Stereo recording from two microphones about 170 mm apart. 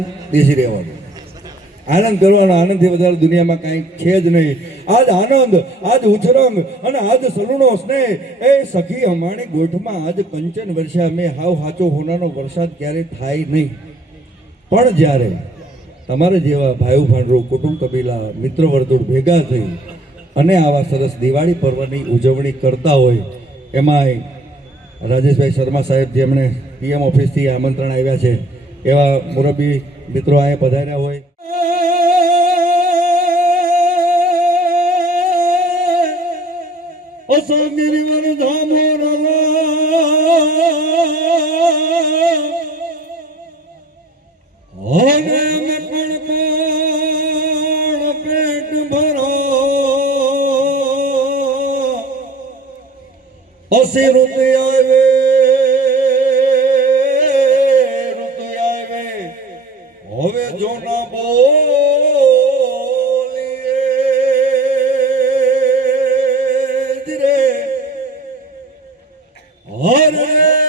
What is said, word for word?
બેસી રહેવાનું, આનંદ કરવાનો. આનંદથી વધારે દુનિયામાં કાંઈ છે જ નહીં. આજ આનંદ, આજ ઉછરંગ અને આજ સલુણો સ્નેહ. એ સખી અમાણી ગોઠમાં આજ કંચન વર્ષા મેં હાવ હાચો હોનાનો વરસાદ ક્યારે થાય નહીં. પણ જ્યારે તમારે જેવા ભાઈ ભાંડરો, કુટુંબ કબીલા, મિત્ર વર્તુળ ભેગા થઈ અને આવા સરસ દિવાળી પર્વની ઉજવણી કરતા હોય, એમાંય રાજેશભાઈ શર્મા સાહેબ જેમણે પીએમ ઓફિસથી આમંત્રણ આવ્યા છે, એવા મુરબ્બી મિત્રો અહીંયા પધાર્યા હોય. અસી ઋતુ આવે ઋતુ આવે હવે જો ના બોલીએ રે હરે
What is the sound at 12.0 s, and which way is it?
A woman's voice, 65° right (ahead or behind).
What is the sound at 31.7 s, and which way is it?
Music, 60° right (ahead or behind).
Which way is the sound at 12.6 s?
45° right (ahead or behind).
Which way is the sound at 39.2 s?
65° right (ahead or behind).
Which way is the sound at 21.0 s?
35° right (ahead or behind).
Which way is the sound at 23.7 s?
35° right (ahead or behind).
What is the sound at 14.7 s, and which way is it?
A man's voice, 40° right (ahead or behind).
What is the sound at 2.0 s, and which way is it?
A man's voice, 40° right (ahead or behind).